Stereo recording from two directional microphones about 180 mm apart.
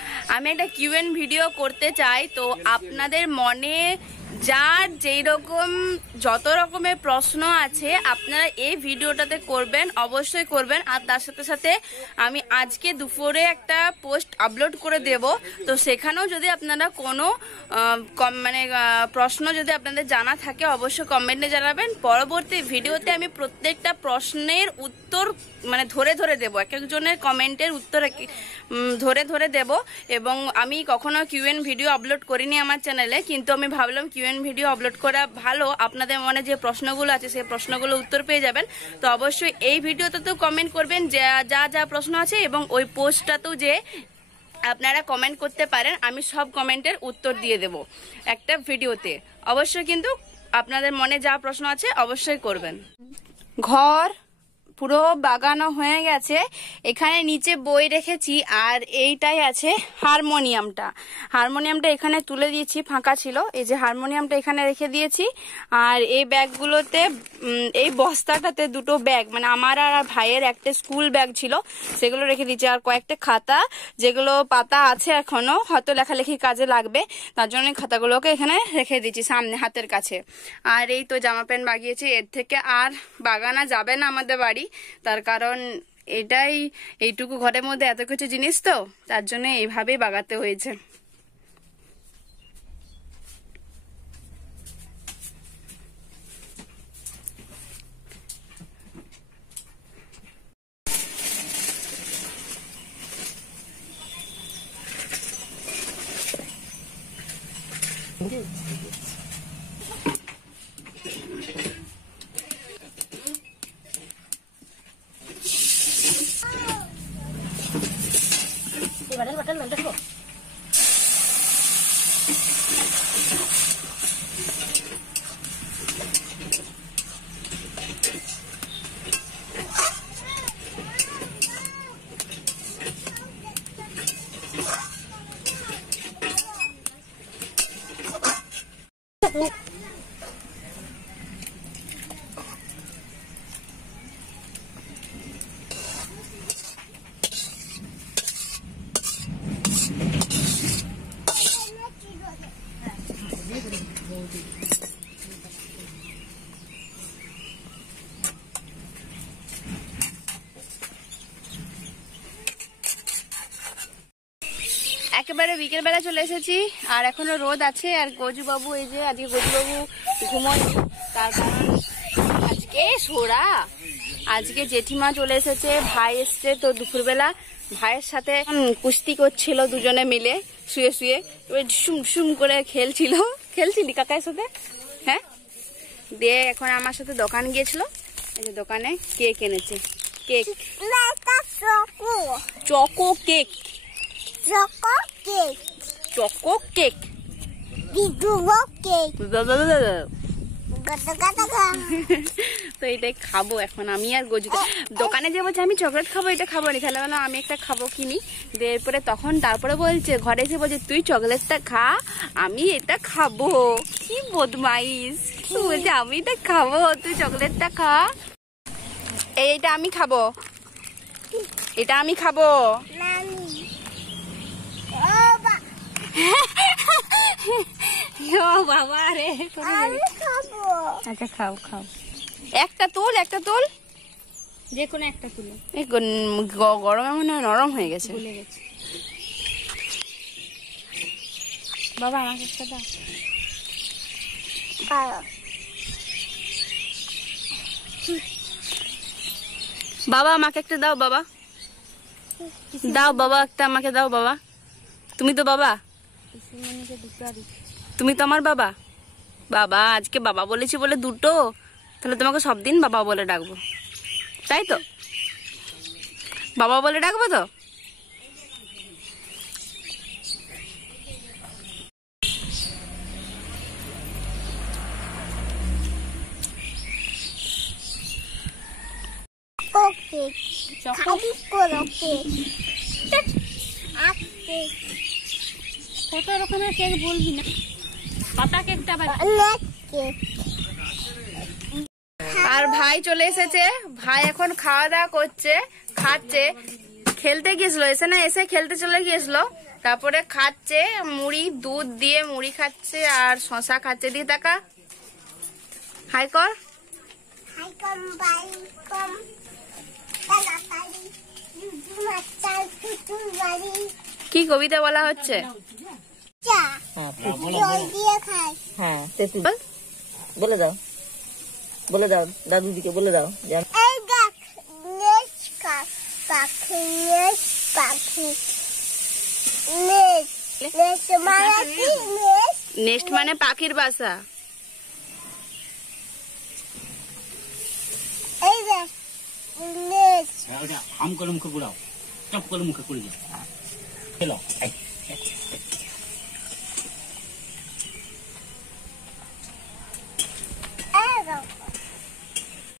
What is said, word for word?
আমি একটা QN video করতে চাই, তো আপনাদের মনে যার যেই রকম যত রকমের প্রশ্ন আছে আপনারা এই ভিডিওটাতে করবেন, অবশ্যই করবেন। আর তার সাথে সাথে আমি আজকে দুপুরে একটা পোস্ট আপলোড করে দেব, তো সেখানেও যদি আপনারা কোনো মানে প্রশ্ন যদি আপনাদের জানা থাকে অবশ্যই কমেন্টে জানাবেন। পরবর্তী ভিডিওতে আমি প্রত্যেকটা প্রশ্নের উত্তর মানে ধরে ধরে দেব, এক একজনের কমেন্টের উত্তর ধরে ধরে দেব। এবং আমি কখনো কিউএন ভিডিও আপলোড করিনি আমার চ্যানেলে, কিন্তু আমি ভাবলাম কিউএন ভিডিও আপলোড করা ভালো, আপনাদের মনে যে প্রশ্নগুলো আছে সেই প্রশ্নগুলো উত্তর পেয়ে যাবেন। তো অবশ্যই এই ভিডিওতে তো কমেন্ট করবেন যা যা যা প্রশ্ন আছে, এবং ওই পোস্টটাতেও যে আপনারা কমেন্ট করতে পারেন, আমি সব কমেন্টের উত্তর দিয়ে দেব একটা ভিডিওতে। অবশ্যই কিন্তু আপনাদের মনে যা প্রশ্ন আছে অবশ্যই করবেন। ঘর পুরো বাগানো হয়ে গেছে, এখানে নিচে বই রেখেছি, আর এইটাই আছে হারমোনিয়ামটা। হারমোনিয়ামটা এখানে তুলে দিয়েছি, ফাঁকা ছিল, এই যে হারমোনিয়ামটা এখানে রেখে দিয়েছি। আর এই ব্যাগগুলোতে, এই বস্তাটাতে দুটো ব্যাগ, মানে আমার আর ভাইয়ের একটা স্কুল ব্যাগ ছিল, সেগুলো রেখে দিয়েছি। আর কয়েকটা খাতা যেগুলো পাতা আছে এখনো, হয়তো লেখালেখি কাজে লাগবে, তার জন্য খাতাগুলোকে এখানে রেখে দিয়েছি সামনে হাতের কাছে। আর এই তো জামা প্যান্ট বাগিয়েছি, এর থেকে আর বাগানা যাবে না আমাদের বাড়ি, তার কারণ এটাই এইটুকু ঘরের মধ্যে এত কিছু জিনিস, তো তার জন্য এইভাবেই বাগাতে হয়েছে। Button, button, button, go. একেবারে বিকেল বেলা চলে এসেছি, আর এখনো রোদ আছে। আর গজুবাবু, এই যে আজকে গজুবাবু ঘুমোয়নি, তার কারণ আজকে সোরা, আজকে জেঠিমা চলে এসেছে, ভাই এসছে, তো দুপুরবেলা ভাইয়ের সাথে কুস্তি করছিল দুজনে মিলে শুয়ে শুয়ে, এবার শুম শুম করে খেলছিল। খেলছিলি কাকার সাথে? হ্যাঁ, দিয়ে এখন আমার সাথে দোকান গিয়েছিল, এই যে দোকানে কেক এনেছে, cake choco cake choco cake choco cake তো এটাই খাবো এখন আমি আর গজু। দোকানে যে বলছে আমি চকলেট খাবো এটা খাবো না, তাহলে বললাম আমি একটা খাবো কিনি। এরপরে তখন তারপরে বলছে ঘরে এসে বলছে তুই চকলেটটা খা আমি এটা খাবো। কি বদমাইশ, বলছে আমি এটা খাবো তুই চকলেটটা খা। এইটা আমি খাবো, এটা আমি খাবো। বাবা রে আচ্ছা খাও খাও, একটা তুল একটা তুল যে কোনো একটা তুলো। গরমে মনে হয় নরম হয়ে গেছে। বাবা আমাকে একটা দাও। বাবা আমাকে একটা দাও, বাবা দাও, বাবা একটা আমাকে দাও। বাবা তুমি তো বাবা, তুমি তো আমার বাবা। বাবা আজকে বাবা বলেছি বলে দুটো, তাহলে তোমাকে সব দিন বাবা বলে ডাকবো, তাই তো? বাবা বলে ডাকবো তো? কত রকমের কেক বলবি না, পাতা কেকটা। আর ভাই চলে এসেছে, ভাই এখন খাওয়া দাওয়া করছে, খাচ্ছে। খেলতে গিয়েছিল, এসে না এসে খেলতে চলে গিয়েছিল, তারপরে খাচ্ছে মুড়ি, দুধ দিয়ে মুড়ি খাচ্ছে আর শশা খাচ্ছে। দিয়ে টাকা হাই কর, হাই কম বাই কম তাড়াতাড়ি মাস্টার টুটুর বাড়ি। কি কবিতা বলা হচ্ছে? বলে দাও, বলে দাও দাদুদিকে, বলে দাও। নেক্সট মানে পাখির বাসা। হাম করে মুখে কুড়াও, চপ করে মুখে কুড়ে যাও। Hello.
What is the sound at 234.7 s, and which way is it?
A woman's voice, 50° left (ahead or behind).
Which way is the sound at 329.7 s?
5° right (ahead or behind).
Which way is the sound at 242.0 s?
25° left (ahead or behind).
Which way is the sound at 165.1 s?
Centre (ahead or behind).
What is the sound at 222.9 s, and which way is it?
Speech, 40° right (ahead or behind).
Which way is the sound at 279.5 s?
10° right (ahead or behind).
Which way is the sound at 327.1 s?
5° right (ahead or behind).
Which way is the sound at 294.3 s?
10° right (ahead or behind).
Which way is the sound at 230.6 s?
10° right (ahead or behind).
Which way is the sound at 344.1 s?
50° left (ahead or behind).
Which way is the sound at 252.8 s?
Centre (ahead or behind).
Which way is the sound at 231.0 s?
10° left (ahead or behind).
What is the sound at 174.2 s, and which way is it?
A woman's voice, centre (ahead or behind).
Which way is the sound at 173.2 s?
35° left (ahead or behind).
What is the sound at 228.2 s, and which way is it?
A woman's voice, 45° left (ahead or behind).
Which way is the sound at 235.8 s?
Centre (ahead or behind).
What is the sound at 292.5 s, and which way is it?
A woman's voice, 25° right (ahead or behind).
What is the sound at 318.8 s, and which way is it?
Speech, 30° right (ahead or behind).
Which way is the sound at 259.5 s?
5° right (ahead or behind).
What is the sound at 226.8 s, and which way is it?
Chicken, 20° left (ahead or behind).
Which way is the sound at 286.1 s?
35° left (ahead or behind).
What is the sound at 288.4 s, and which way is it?
Speech, 20° left (ahead or behind).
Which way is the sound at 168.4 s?
20° left (ahead or behind).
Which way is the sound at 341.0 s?
40° left (ahead or behind).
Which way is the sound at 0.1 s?
Centre (ahead or behind).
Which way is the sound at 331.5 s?
35° right (ahead or behind).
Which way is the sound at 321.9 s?
45° right (ahead or behind).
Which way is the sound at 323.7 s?
Centre (ahead or behind).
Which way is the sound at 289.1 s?
20° right (ahead or behind).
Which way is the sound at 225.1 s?
55° right (ahead or behind).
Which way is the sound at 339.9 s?
20° right (ahead or behind).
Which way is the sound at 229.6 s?
25° right (ahead or behind).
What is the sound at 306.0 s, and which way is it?
Speech, 10° right (ahead or behind).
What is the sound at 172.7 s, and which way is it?
Speech, 15° left (ahead or behind).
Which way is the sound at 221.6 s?
Centre (ahead or behind).